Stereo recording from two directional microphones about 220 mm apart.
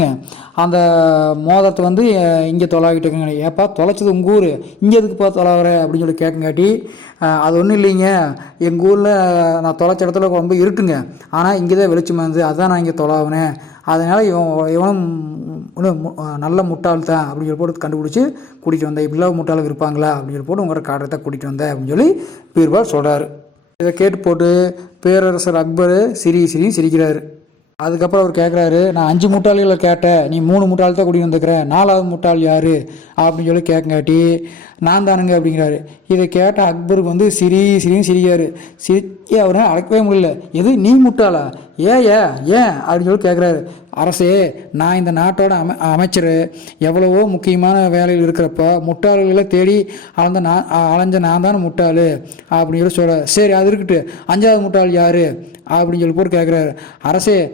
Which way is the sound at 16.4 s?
15° left (ahead or behind).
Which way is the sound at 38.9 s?
35° left (ahead or behind).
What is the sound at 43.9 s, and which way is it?
Speech, 40° left (ahead or behind).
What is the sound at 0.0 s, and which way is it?
Speech, 25° left (ahead or behind).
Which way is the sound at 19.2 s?
10° left (ahead or behind).